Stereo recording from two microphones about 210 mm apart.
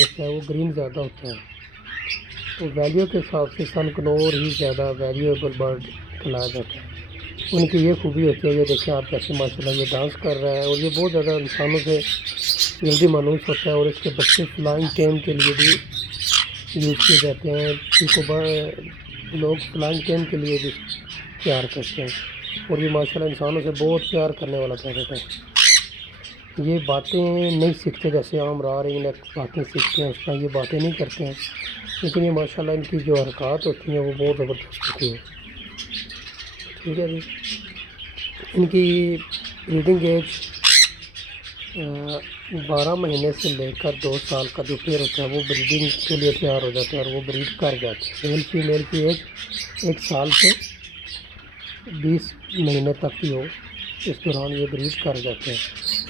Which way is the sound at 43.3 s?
30° right (ahead or behind).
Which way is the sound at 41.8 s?
20° right (ahead or behind).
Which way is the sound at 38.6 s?
35° right (ahead or behind).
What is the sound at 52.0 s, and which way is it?
Speech, 30° right (ahead or behind).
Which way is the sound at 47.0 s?
25° right (ahead or behind).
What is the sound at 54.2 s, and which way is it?
Speech, 15° right (ahead or behind).